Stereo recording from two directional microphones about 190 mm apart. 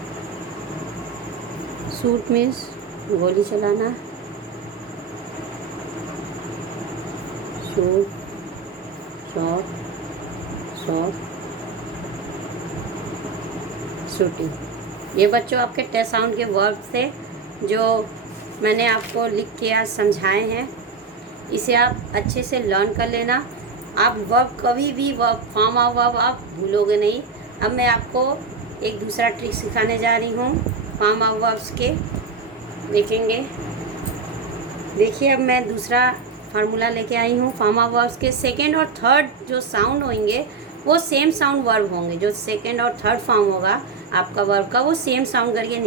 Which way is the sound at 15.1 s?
50° right (ahead or behind).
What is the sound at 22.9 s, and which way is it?
A woman's voice, 55° right (ahead or behind).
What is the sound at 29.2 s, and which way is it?
A woman's voice, 55° right (ahead or behind).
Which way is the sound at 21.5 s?
60° right (ahead or behind).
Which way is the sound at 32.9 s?
50° right (ahead or behind).